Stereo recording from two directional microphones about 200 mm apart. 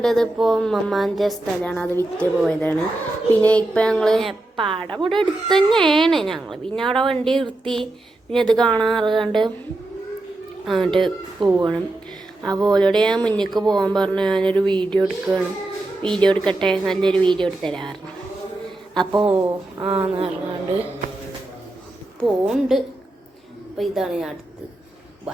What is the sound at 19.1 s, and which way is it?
Speech, 25° right (ahead or behind).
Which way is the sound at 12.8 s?
5° left (ahead or behind).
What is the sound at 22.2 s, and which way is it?
A woman's voice, centre (ahead or behind).